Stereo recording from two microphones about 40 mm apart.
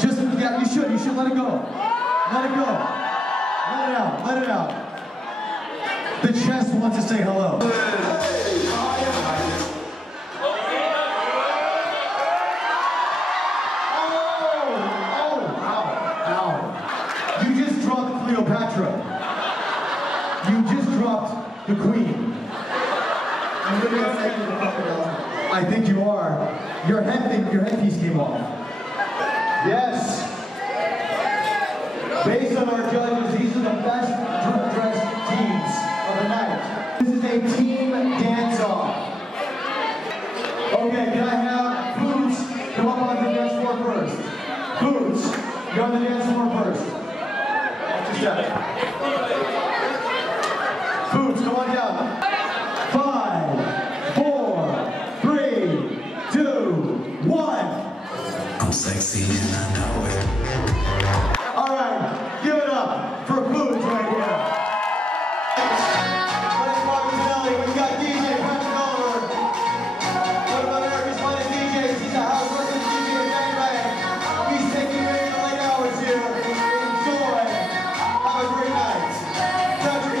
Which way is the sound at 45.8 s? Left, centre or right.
Centre.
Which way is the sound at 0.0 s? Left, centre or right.
Centre.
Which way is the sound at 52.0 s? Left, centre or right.
Centre.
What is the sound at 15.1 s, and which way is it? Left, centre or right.
Crowd, centre.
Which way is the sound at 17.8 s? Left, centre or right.
Centre.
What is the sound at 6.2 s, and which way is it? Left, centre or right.
A man's voice, centre.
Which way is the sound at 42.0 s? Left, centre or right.
Centre.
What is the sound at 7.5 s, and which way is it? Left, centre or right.
Music, centre.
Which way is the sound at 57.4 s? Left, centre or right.
Centre.